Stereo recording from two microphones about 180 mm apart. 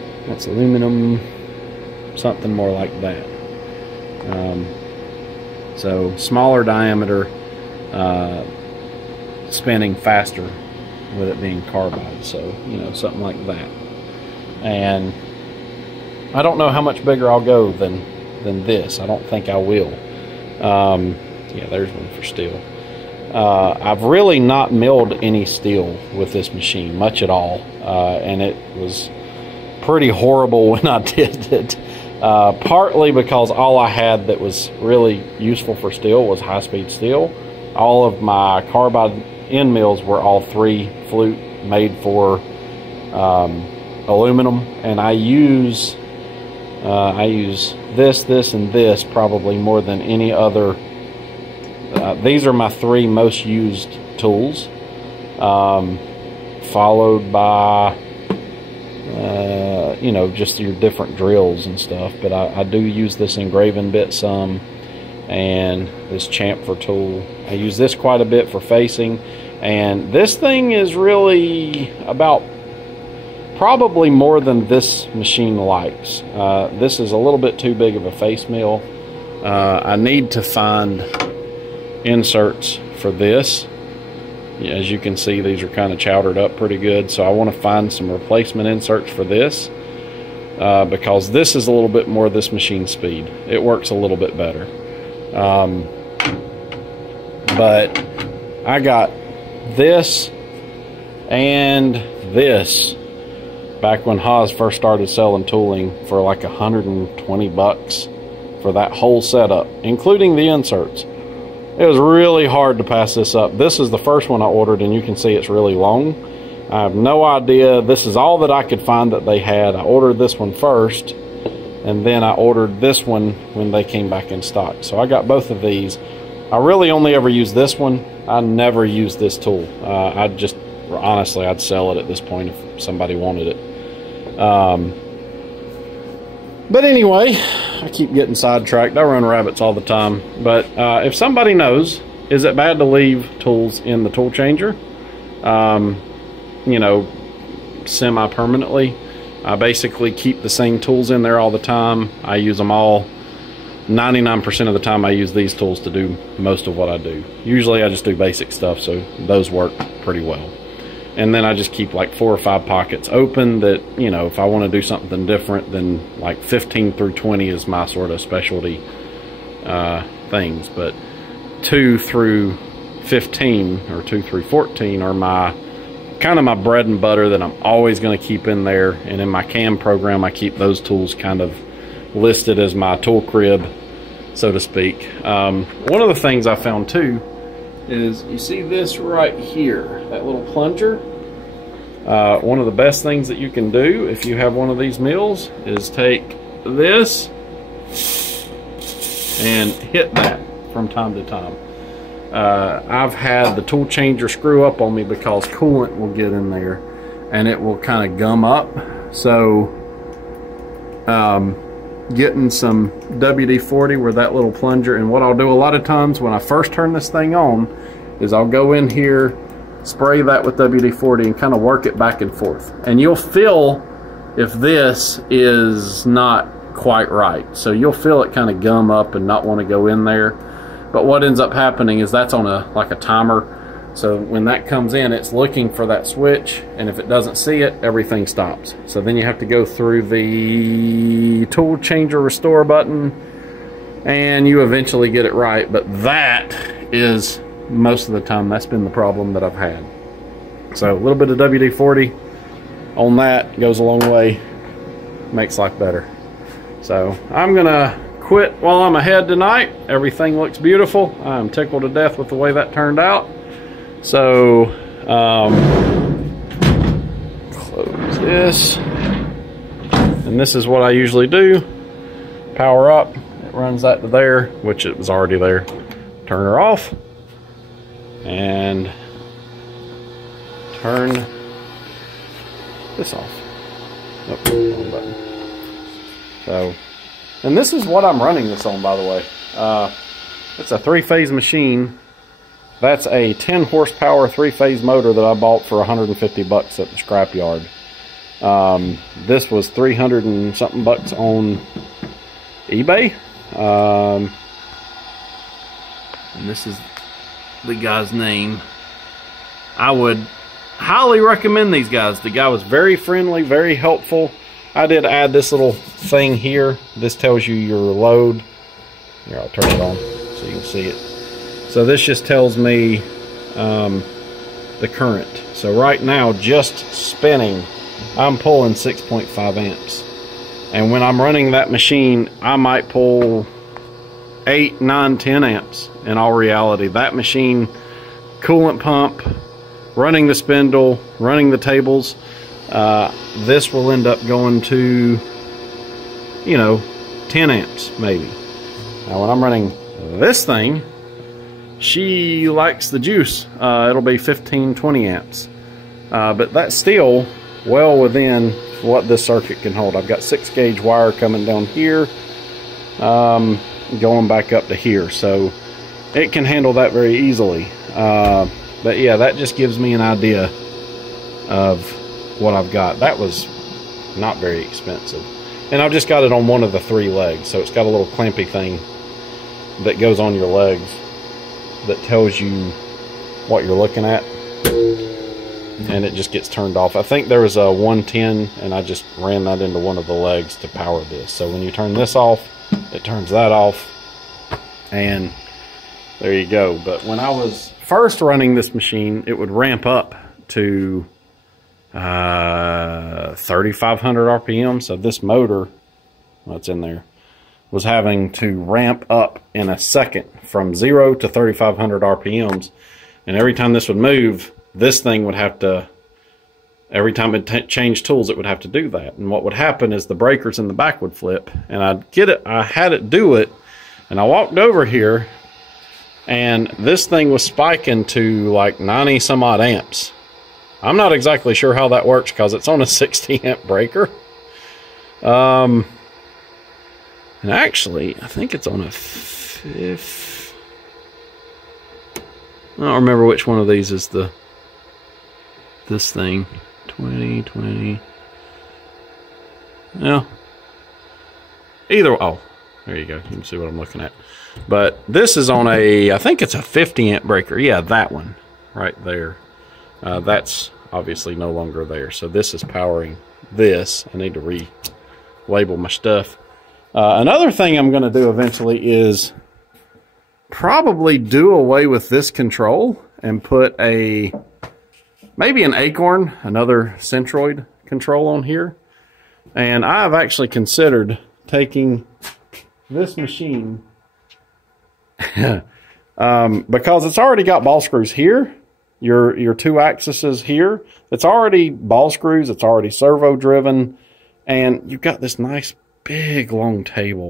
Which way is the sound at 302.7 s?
15° right (ahead or behind).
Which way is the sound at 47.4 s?
5° right (ahead or behind).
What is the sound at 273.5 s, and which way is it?
A man's voice, 20° left (ahead or behind).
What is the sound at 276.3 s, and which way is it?
Speech, 15° right (ahead or behind).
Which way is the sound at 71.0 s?
5° right (ahead or behind).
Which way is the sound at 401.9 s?
15° right (ahead or behind).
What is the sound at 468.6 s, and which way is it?
Speech, 35° right (ahead or behind).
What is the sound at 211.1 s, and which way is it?
Speech, 20° right (ahead or behind).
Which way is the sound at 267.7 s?
15° left (ahead or behind).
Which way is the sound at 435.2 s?
5° left (ahead or behind).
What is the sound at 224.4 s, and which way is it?
Speech, 30° right (ahead or behind).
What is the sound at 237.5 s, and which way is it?
Speech, 20° right (ahead or behind).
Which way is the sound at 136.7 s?
20° right (ahead or behind).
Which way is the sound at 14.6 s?
Centre (ahead or behind).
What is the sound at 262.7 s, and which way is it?
Speech, 15° left (ahead or behind).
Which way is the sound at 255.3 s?
20° right (ahead or behind).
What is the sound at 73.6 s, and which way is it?
A man's voice, 5° right (ahead or behind).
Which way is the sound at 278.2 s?
5° left (ahead or behind).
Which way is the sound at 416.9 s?
5° right (ahead or behind).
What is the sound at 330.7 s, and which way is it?
Speech, 5° right (ahead or behind).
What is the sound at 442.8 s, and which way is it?
Speech, 5° right (ahead or behind).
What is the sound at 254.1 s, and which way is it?
Speech, 50° right (ahead or behind).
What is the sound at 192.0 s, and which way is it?
Speech, 15° left (ahead or behind).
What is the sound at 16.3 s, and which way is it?
A man's voice, 5° right (ahead or behind).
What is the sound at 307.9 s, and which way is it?
Speech, 10° right (ahead or behind).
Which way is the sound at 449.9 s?
Centre (ahead or behind).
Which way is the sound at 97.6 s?
15° right (ahead or behind).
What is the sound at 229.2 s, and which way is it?
Speech, 30° right (ahead or behind).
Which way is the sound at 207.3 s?
25° right (ahead or behind).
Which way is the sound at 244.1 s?
15° right (ahead or behind).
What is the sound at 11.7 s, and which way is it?
A man's voice, centre (ahead or behind).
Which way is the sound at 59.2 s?
10° right (ahead or behind).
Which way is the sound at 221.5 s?
5° right (ahead or behind).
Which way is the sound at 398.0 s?
20° right (ahead or behind).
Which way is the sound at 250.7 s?
10° right (ahead or behind).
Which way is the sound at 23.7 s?
10° right (ahead or behind).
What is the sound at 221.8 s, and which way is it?
Speech, 25° right (ahead or behind).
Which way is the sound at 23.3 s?
10° right (ahead or behind).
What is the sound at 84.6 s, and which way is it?
A man's voice, 5° right (ahead or behind).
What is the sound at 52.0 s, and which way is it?
Speech, 5° right (ahead or behind).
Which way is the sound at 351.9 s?
25° right (ahead or behind).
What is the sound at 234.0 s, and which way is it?
Speech, 20° right (ahead or behind).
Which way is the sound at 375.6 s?
5° right (ahead or behind).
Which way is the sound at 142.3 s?
5° right (ahead or behind).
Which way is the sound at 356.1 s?
15° right (ahead or behind).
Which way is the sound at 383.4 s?
15° right (ahead or behind).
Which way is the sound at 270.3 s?
10° left (ahead or behind).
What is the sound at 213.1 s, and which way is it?
Speech, 20° right (ahead or behind).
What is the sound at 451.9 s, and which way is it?
Speech, centre (ahead or behind).